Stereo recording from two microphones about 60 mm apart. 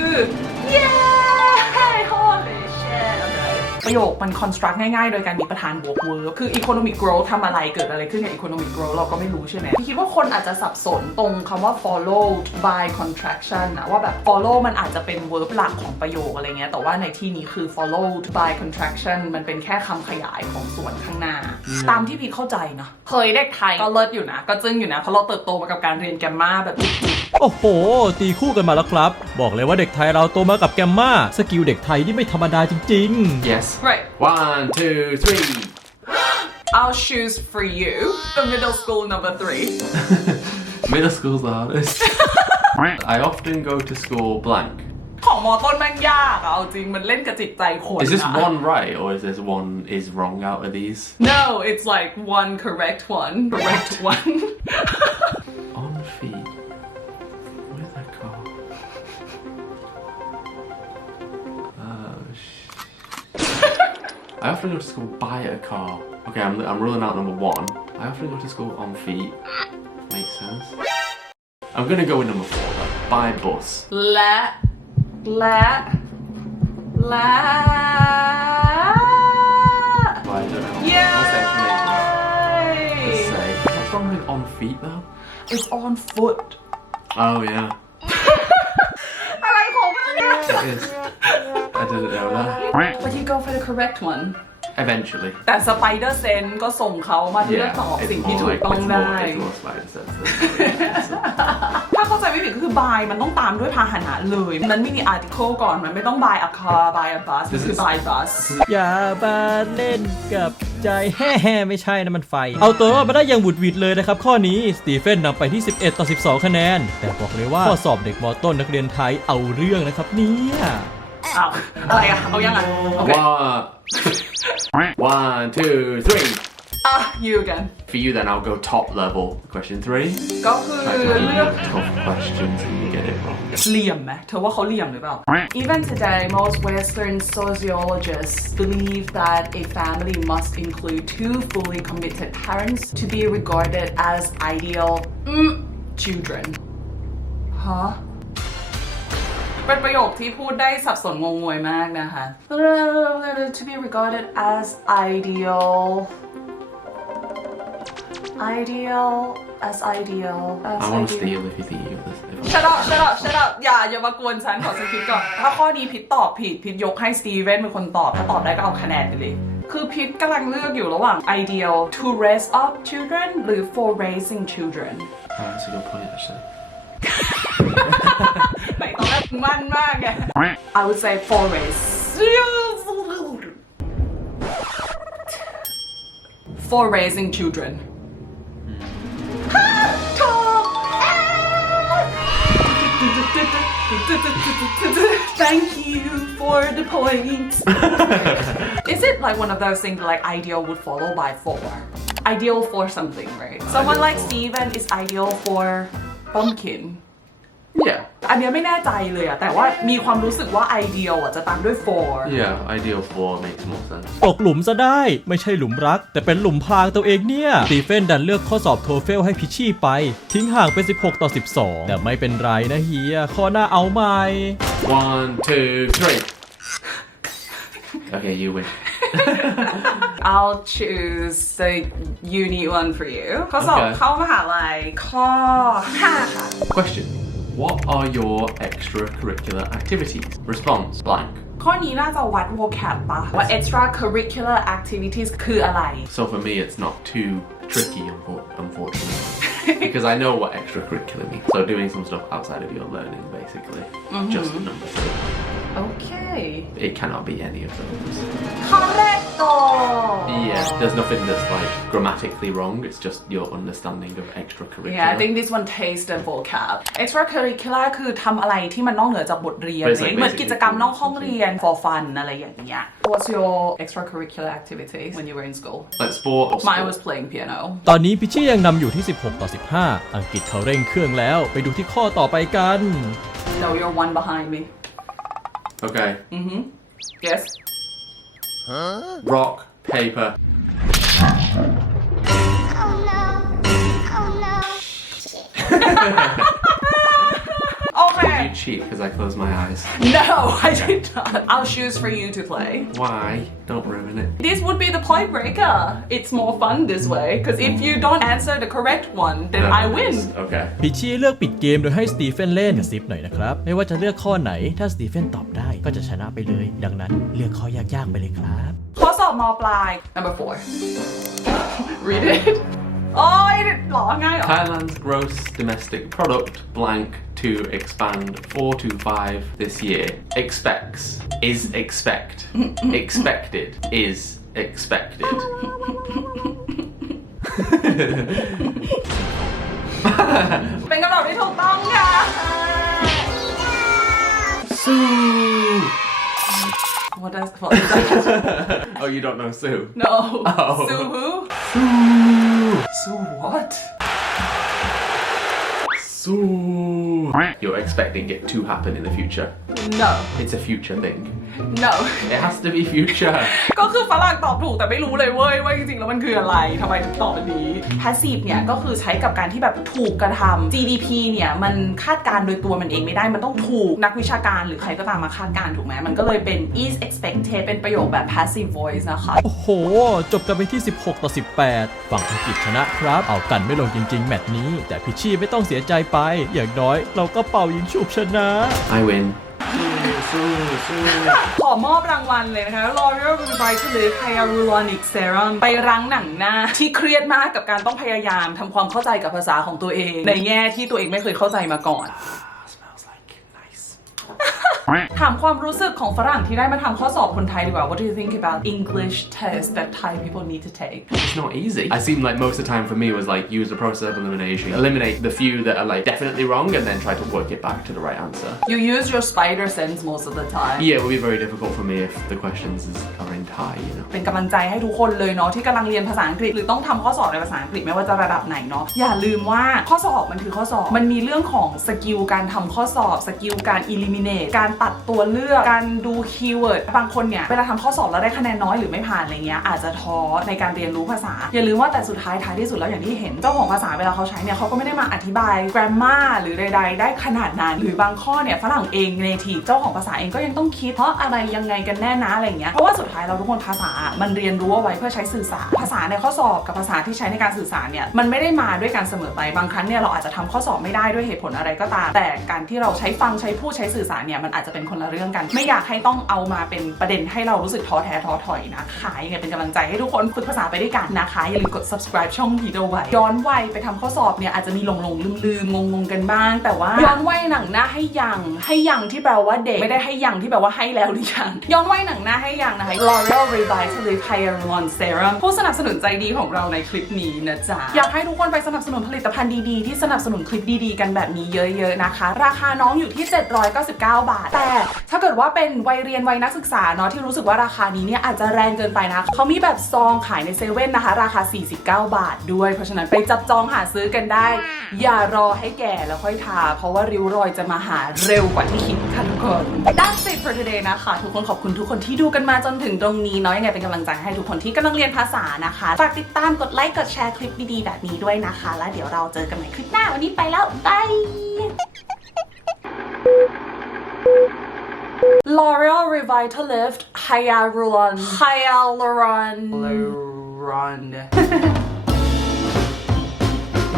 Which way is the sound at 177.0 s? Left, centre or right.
Left.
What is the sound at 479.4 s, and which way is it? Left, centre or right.
A woman's voice, left.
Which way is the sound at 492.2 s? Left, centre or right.
Centre.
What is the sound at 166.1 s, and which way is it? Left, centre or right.
A woman's voice, left.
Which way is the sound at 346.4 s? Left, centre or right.
Centre.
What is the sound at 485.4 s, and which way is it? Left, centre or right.
Speech, centre.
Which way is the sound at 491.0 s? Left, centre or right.
Centre.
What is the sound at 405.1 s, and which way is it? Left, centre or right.
A woman's voice, left.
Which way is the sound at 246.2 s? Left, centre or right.
Right.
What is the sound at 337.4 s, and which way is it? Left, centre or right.
Chuckle, right.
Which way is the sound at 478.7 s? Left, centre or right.
Centre.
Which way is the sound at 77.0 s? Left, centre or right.
Left.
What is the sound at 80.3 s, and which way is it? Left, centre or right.
Music, centre.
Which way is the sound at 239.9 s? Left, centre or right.
Right.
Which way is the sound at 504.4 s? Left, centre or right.
Centre.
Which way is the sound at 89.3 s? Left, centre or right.
Left.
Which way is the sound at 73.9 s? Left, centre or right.
Left.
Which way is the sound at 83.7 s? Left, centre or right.
Centre.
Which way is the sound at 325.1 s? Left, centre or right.
Centre.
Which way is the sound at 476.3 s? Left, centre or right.
Centre.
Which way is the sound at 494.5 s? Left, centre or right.
Left.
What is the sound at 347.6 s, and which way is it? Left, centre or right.
Speech, right.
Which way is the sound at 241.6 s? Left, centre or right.
Left.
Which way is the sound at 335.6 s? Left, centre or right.
Left.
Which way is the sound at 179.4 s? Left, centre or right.
Left.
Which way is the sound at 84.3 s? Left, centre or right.
Right.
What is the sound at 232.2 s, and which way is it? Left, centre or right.
A woman's voice, left.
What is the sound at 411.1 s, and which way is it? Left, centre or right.
Speech, centre.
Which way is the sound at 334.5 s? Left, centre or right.
Right.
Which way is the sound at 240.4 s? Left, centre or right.
Centre.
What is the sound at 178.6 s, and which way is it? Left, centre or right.
Whip, left.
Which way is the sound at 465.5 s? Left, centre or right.
Centre.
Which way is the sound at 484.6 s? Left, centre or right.
Left.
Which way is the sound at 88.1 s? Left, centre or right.
Centre.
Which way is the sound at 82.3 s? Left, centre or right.
Left.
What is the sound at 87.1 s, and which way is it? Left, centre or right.
Speech, right.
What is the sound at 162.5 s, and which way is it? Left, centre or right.
Music, left.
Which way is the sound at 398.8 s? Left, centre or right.
Left.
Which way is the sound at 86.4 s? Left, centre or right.
Centre.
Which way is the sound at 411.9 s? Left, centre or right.
Right.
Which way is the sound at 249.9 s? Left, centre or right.
Right.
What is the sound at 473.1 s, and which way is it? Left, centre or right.
Speech, centre.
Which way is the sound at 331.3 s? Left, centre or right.
Right.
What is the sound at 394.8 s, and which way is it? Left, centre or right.
A woman's voice, left.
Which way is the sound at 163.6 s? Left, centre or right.
Left.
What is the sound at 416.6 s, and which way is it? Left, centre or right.
Speech, centre.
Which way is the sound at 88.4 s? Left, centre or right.
Left.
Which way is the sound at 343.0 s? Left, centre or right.
Centre.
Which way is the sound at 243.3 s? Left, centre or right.
Left.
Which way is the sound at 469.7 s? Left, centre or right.
Centre.